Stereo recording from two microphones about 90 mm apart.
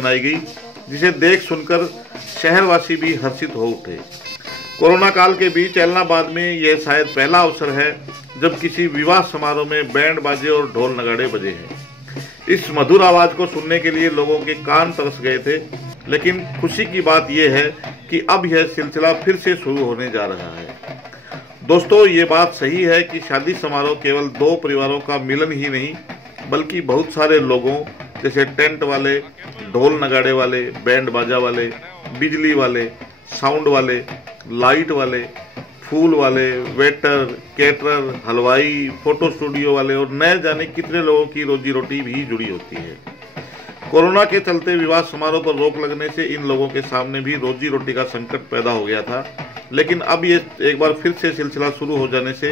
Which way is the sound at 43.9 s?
25° left (ahead or behind).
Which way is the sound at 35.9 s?
25° left (ahead or behind).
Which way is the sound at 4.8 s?
15° left (ahead or behind).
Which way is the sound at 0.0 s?
25° left (ahead or behind).